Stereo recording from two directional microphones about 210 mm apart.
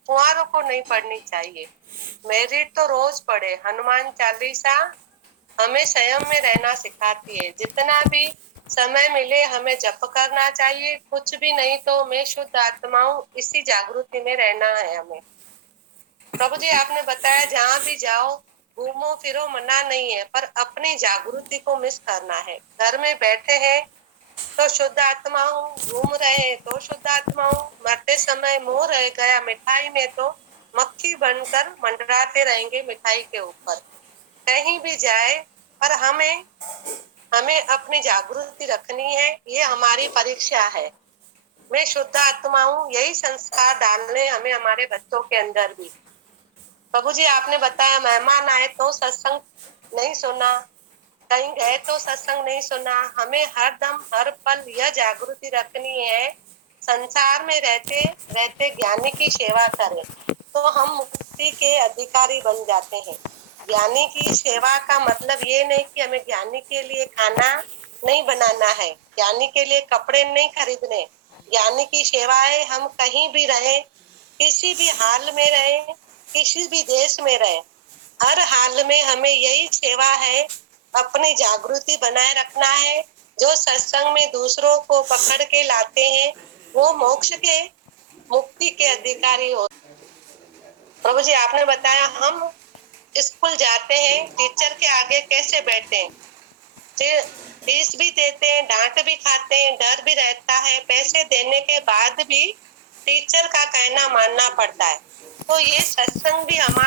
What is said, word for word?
कुंवारों को नहीं पढ़नी चाहिए। मैरिड तो रोज पढ़े। हनुमान चालीसा हमें संयम में रहना सिखाती है। जितना भी समय मिले हमें जप करना चाहिए, कुछ भी नहीं तो मैं शुद्ध आत्मा हूँ, इसी जागृति में रहना है हमें। प्रभु जी आपने बताया जहाँ भी जाओ घूमो फिरो मना नहीं है, पर अपनी जागृति को मिस करना है। घर में बैठे हैं तो शुद्ध आत्मा हूँ, घूम रहे हैं तो शुद्ध आत्मा हूँ, मरते समय मोह रह गया मिठाई में तो मक्खी बनकर मंडराते रहेंगे मिठाई के ऊपर। कहीं भी जाए पर हमें हमें अपनी जागृति रखनी है, ये हमारी परीक्षा है। मैं शुद्ध आत्मा हूँ, यही संस्कार डालने हमें हमारे बच्चों के अंदर भी। प्रभु जी आपने बताया मेहमान आए तो सत्संग नहीं सुना, कहीं गए तो सत्संग नहीं सुना। हमें हर दम हर पल यह जागृति रखनी है, संसार में रहते रहते ज्ञानी की सेवा करें तो हम मुक्ति के अधिकारी बन जाते हैं। ज्ञानी की सेवा का मतलब ये नहीं कि हमें ज्ञानी के लिए खाना नहीं बनाना है, ज्ञानी के लिए कपड़े नहीं खरीदने। ज्ञानी की सेवा है हम कहीं भी रहे, किसी भी हाल में रहे, किसी भी देश में रहे, हर हाल में हमें यही सेवा है, अपनी जागृति बनाए रखना है। जो सत्संग में दूसरों को पकड़ के लाते हैं वो मोक्ष के मुक्ति के अधिकारी होते। प्रभु जी आपने बताया हम स्कूल जाते हैं, टीचर के आगे कैसे बैठे, फीस भी देते हैं, डांट भी खाते हैं, डर भी रहता है, पैसे देने के बाद भी टीचर का कहना मानना पड़ता है। तो ये सत्संग भी हमारा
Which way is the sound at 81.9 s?
55° right (ahead or behind).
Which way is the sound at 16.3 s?
40° right (ahead or behind).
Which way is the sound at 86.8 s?
35° right (ahead or behind).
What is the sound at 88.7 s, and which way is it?
A woman's voice, 55° right (ahead or behind).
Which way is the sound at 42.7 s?
40° right (ahead or behind).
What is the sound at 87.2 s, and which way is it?
A woman's voice, 60° right (ahead or behind).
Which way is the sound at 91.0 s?
50° right (ahead or behind).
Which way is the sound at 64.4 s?
50° right (ahead or behind).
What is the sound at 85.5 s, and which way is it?
A woman's voice, 55° right (ahead or behind).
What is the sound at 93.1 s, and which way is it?
A woman's voice, 35° right (ahead or behind).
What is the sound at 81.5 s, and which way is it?
A woman's voice, 40° right (ahead or behind).